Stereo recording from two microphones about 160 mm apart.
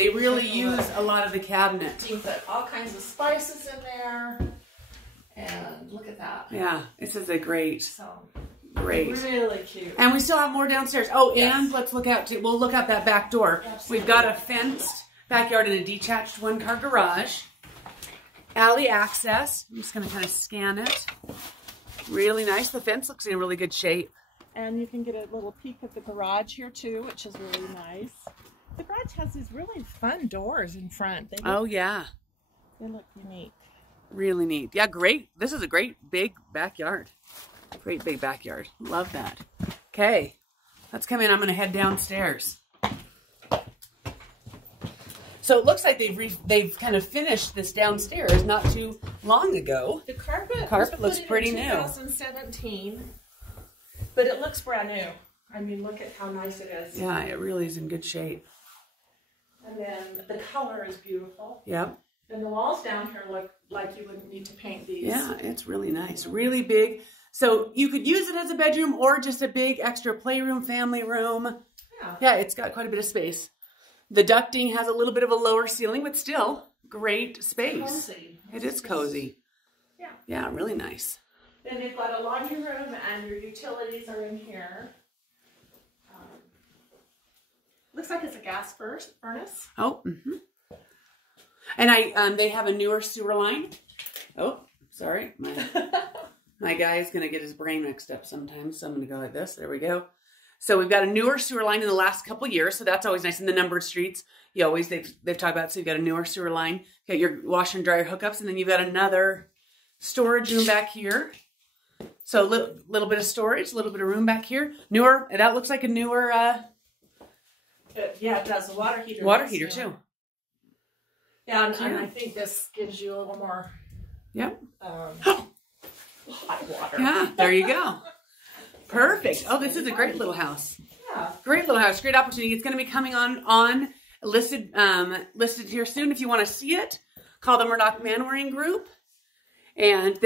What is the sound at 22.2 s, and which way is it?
Speech, 10° right (ahead or behind).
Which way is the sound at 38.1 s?
10° right (ahead or behind).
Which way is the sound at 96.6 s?
60° left (ahead or behind).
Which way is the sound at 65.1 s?
20° right (ahead or behind).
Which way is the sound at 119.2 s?
10° right (ahead or behind).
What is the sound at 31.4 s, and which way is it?
Speech, 5° right (ahead or behind).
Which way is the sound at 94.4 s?
45° left (ahead or behind).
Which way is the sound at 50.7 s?
5° right (ahead or behind).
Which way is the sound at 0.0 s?
20° right (ahead or behind).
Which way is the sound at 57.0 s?
10° right (ahead or behind).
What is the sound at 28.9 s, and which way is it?
Speech, 75° left (ahead or behind).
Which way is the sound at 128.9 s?
5° right (ahead or behind).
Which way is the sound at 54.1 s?
25° left (ahead or behind).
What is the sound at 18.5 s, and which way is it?
Speech, 15° right (ahead or behind).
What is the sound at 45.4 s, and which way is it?
A woman's voice, 30° right (ahead or behind).